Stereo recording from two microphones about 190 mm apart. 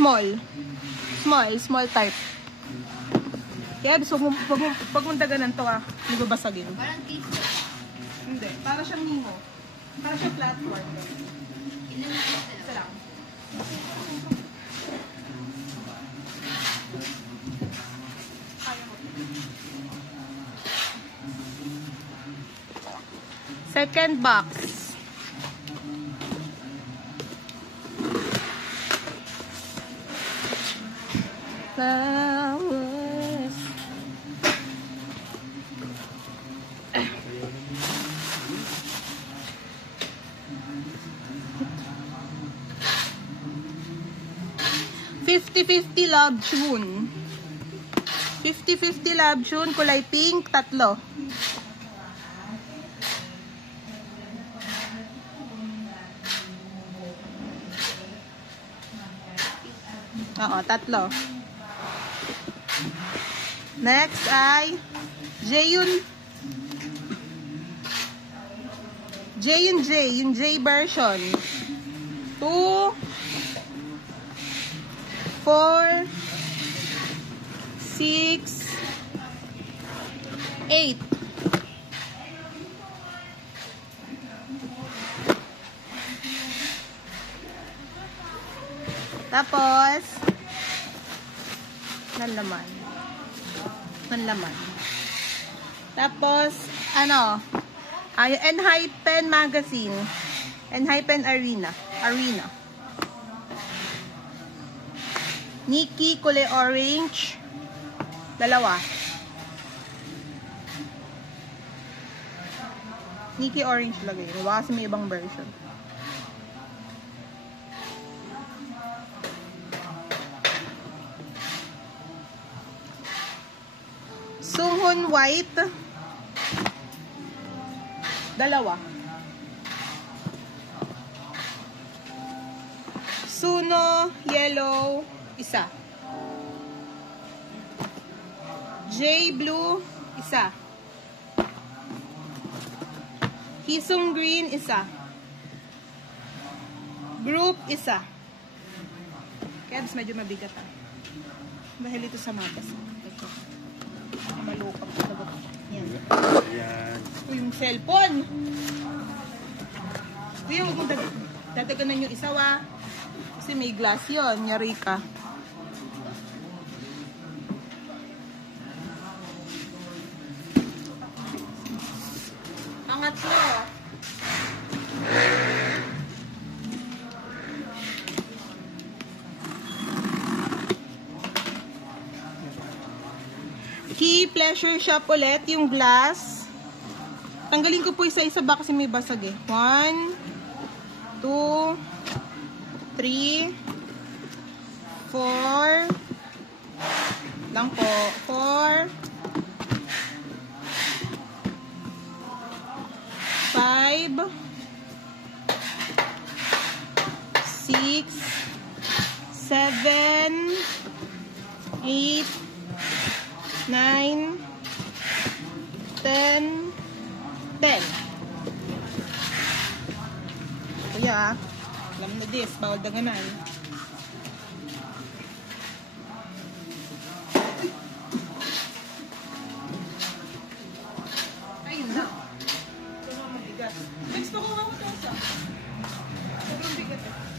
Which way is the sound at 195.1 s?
25° right (ahead or behind).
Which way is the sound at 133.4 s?
40° right (ahead or behind).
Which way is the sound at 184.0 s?
35° right (ahead or behind).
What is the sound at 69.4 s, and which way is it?
Speech, 20° right (ahead or behind).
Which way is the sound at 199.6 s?
5° right (ahead or behind).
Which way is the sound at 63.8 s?
15° right (ahead or behind).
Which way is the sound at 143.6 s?
35° right (ahead or behind).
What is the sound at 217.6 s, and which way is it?
Speech, 30° right (ahead or behind).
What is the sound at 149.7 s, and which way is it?
A woman's voice, 50° right (ahead or behind).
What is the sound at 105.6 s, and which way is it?
Speech, 20° right (ahead or behind).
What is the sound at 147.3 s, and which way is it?
A woman's voice, 40° right (ahead or behind).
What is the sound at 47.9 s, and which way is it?
Speech, 25° right (ahead or behind).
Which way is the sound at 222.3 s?
35° right (ahead or behind).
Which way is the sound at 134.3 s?
35° right (ahead or behind).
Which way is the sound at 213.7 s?
30° right (ahead or behind).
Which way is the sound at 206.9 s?
55° left (ahead or behind).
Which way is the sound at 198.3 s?
30° right (ahead or behind).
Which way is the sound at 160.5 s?
40° right (ahead or behind).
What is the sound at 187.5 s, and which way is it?
A woman's voice, 30° right (ahead or behind).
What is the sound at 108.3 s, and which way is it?
Speech, 15° right (ahead or behind).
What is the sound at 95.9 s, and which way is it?
A woman's voice, 35° right (ahead or behind).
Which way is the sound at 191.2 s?
25° right (ahead or behind).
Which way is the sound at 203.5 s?
30° right (ahead or behind).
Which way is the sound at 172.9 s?
60° right (ahead or behind).